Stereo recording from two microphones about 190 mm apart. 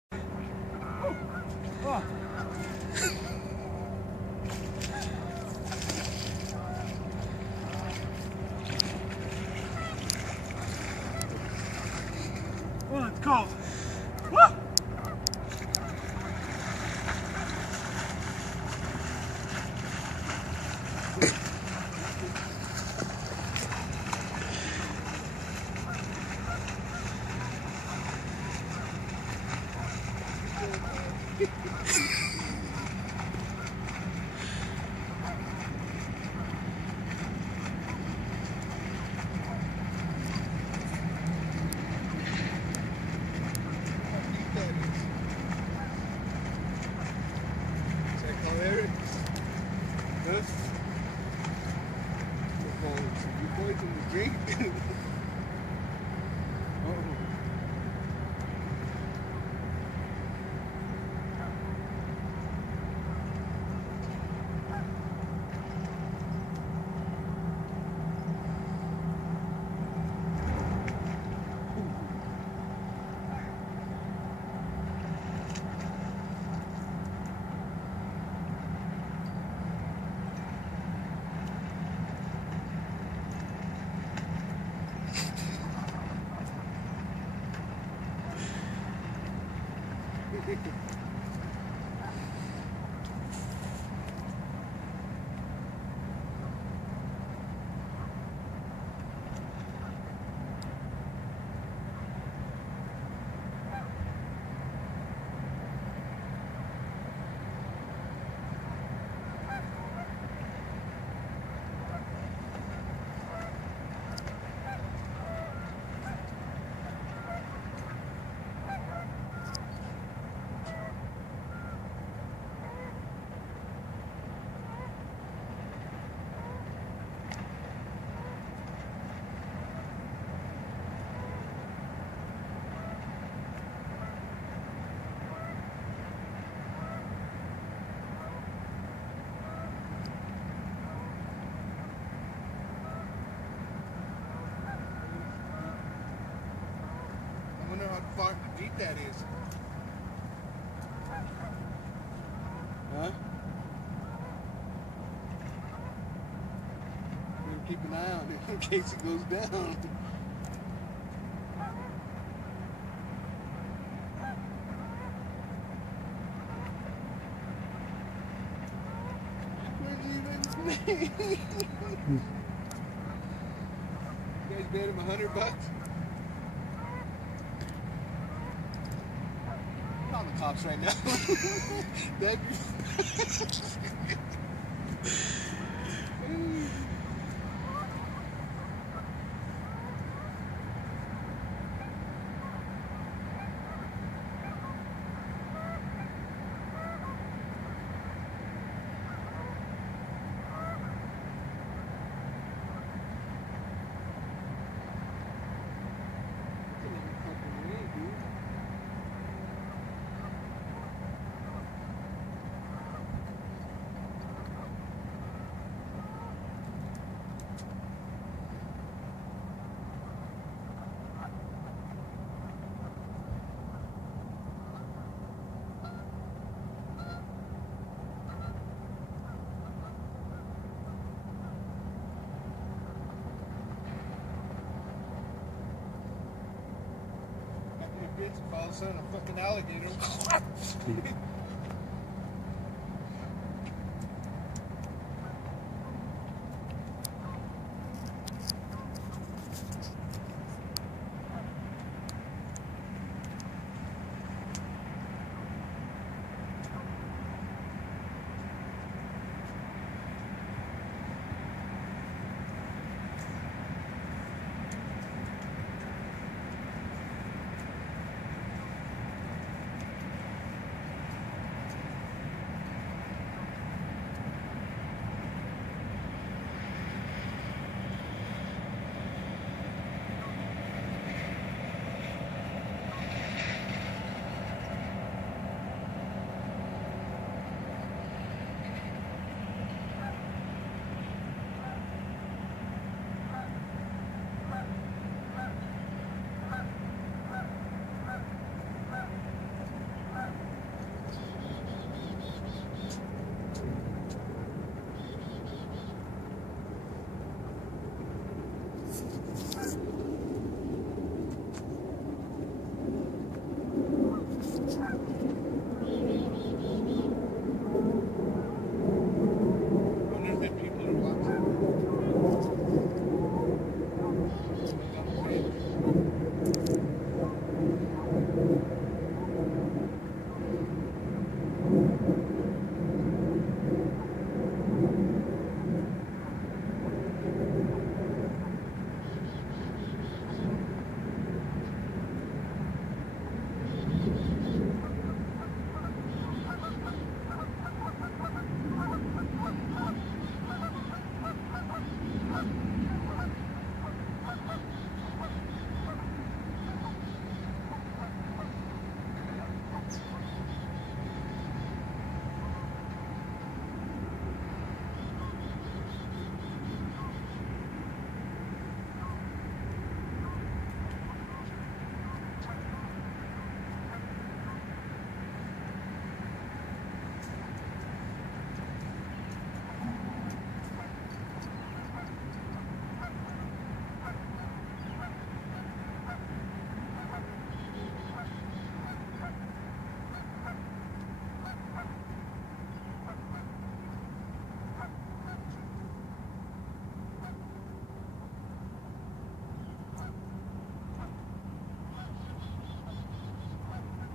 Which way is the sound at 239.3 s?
35° left (ahead or behind).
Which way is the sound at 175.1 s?
35° left (ahead or behind).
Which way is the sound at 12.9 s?
5° right (ahead or behind).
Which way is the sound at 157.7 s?
30° left (ahead or behind).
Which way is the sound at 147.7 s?
35° left (ahead or behind).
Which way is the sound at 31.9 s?
5° right (ahead or behind).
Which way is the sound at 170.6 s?
30° left (ahead or behind).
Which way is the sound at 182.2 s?
30° left (ahead or behind).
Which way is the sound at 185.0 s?
5° right (ahead or behind).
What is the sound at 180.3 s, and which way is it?
Speech, 30° left (ahead or behind).